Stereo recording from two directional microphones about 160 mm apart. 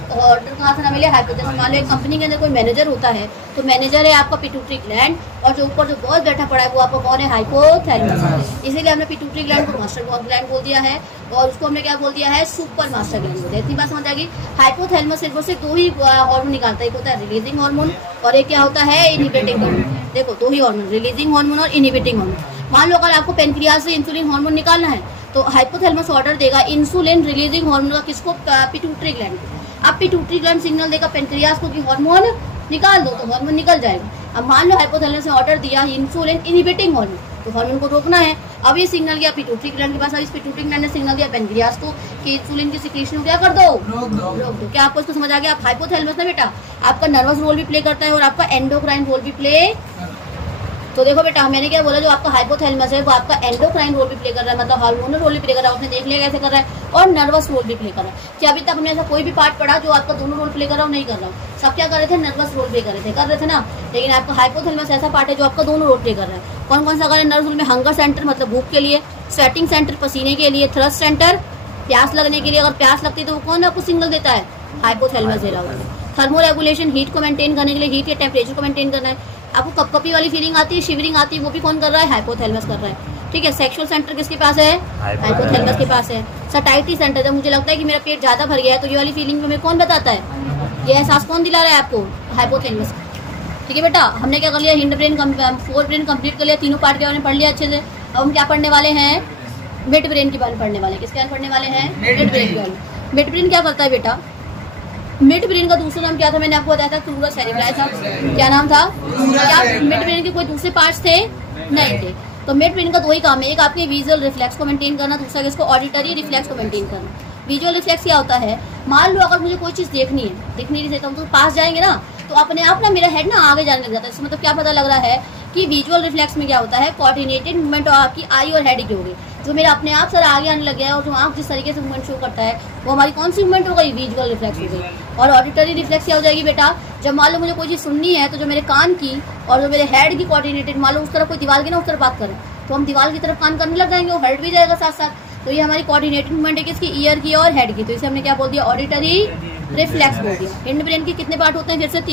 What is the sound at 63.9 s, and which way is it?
A woman's voice, 40° left (ahead or behind).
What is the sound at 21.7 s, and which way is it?
A woman's voice, 40° left (ahead or behind).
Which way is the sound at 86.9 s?
45° left (ahead or behind).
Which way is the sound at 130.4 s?
40° left (ahead or behind).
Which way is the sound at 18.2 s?
40° left (ahead or behind).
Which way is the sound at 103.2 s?
25° left (ahead or behind).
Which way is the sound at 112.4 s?
30° left (ahead or behind).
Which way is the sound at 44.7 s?
45° left (ahead or behind).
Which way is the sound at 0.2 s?
55° left (ahead or behind).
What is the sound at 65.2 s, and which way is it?
A woman's voice, 35° left (ahead or behind).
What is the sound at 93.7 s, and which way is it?
A woman's voice, 25° left (ahead or behind).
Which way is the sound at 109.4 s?
35° left (ahead or behind).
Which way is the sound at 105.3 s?
35° left (ahead or behind).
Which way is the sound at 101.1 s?
40° left (ahead or behind).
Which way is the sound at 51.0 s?
40° left (ahead or behind).